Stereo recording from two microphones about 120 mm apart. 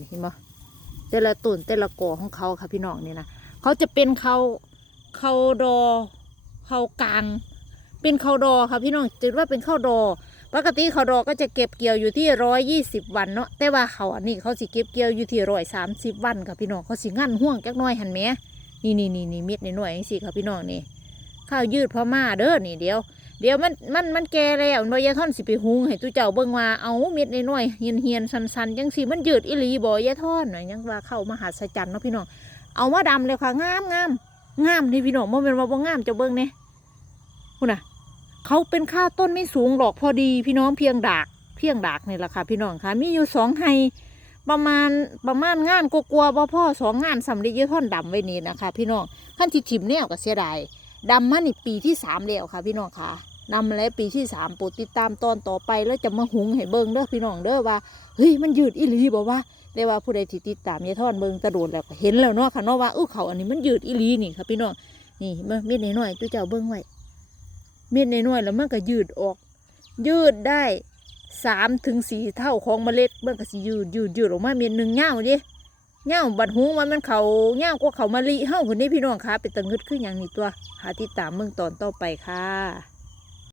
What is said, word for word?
เห็นไหมแต่ละต้นแต่ละกอของเขาค่ะพี่น้องนี่นะเขาจะเป็นเขาเขาดอเขากลางเป็นเขาดอค่ะพี่น้องถือว่าเป็นเขาดอปกติเขาดอก็จะเก็บเกี่ยวอยู่ที่ร้อยยี่สิบวันเนาะแต่ว่าเขาอันนี้เขาสิเก็บเกี่ยวอยู่ที่ร้อยสามสิบวันค่ะพี่น้องเขาสิงั้นห่วงจักน้อยหันแม่นี่นี่นี่นี่เม็ดในหน่วยอย่างสิค่ะพี่น้องนี่ข้าวยืดพม่าเด้อนี่เดี๋ยวเดี๋ยวมันมันมันแก่แล้วนอยยาท่อนสิไปหุงให้ตู้เจ้าเบิ่งว่าเอาเม็ดในหน่วยเฮียนเฮียนสันสันยังสิมันยืดอิลีบ่ยาท่อนหน่อยยังว่าเข้ามหาสัจจันเนาะพี่น้องเอามาดำเลยค่ะงามงามงามนี่พี่น้องโมเป็นว่าบ่งามจะเบิ่งเนี่ยคุณน่ะเขาเป็นข้าวต้นไม่สูงหรอกพอดีพี่น้องเพียงดากเพียงดากนี่แหละค่ะพี่น้องค่ะมีอยู่สองไฮประมาณประมาณงานกลัวบ่พ่อสองงานสำลียาท่อนดำไว้นี่นะคะพี่น้องท่านจิถิ่มเนี่ยก็เสียดายดำมานี่ปีที่สามแล้วค่ะพี่น้องค่ะนำมาแล้วปีที่สามโปรดติดตามตอนต่อไปแล้วจะมาหุงให้เบิ้งเด้อพี่น้องเด้อว่าเฮ้ยมันยืดอิลีบอกว่าได้ว่าผู้ใดที่ติดตามยายท่อนเบิ้งกระโดดแล้วก็เห็นแล้วเนาะค่ะเนาะว่าอู้เขาอันนี้มันยืดอิลีนี่ค่ะพี่น้องนี่เม็ดน้อยๆตัวเจ้าเบิ้งไว้เม็ดน้อยๆแล้วมันก็ยืดออกยืดได้สามถึงสี่เท่าของเมล็ดมันก็สิยืดยืดยืดออกมาเม็ดหนึ่งเงาดิเงาบัดหุงมันมันเขาเงาก็เขามะลิเฮ้าคนนี้พี่น้องค่ะเป็นตะงึดขึ้นอย่างนี้ตัวหาติดตามเมืองตอนต่อไปค่ะ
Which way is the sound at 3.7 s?
45° left (ahead or behind).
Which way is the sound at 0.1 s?
25° left (ahead or behind).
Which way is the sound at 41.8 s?
10° left (ahead or behind).